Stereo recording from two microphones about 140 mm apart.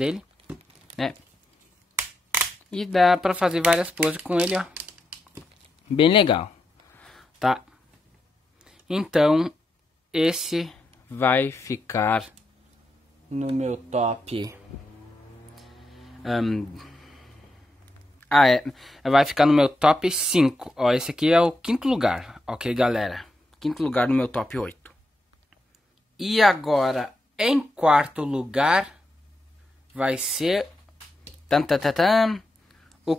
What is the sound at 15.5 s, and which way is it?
Music, centre (ahead or behind).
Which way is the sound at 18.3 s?
Centre (ahead or behind).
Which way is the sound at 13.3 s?
55° right (ahead or behind).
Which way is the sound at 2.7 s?
Centre (ahead or behind).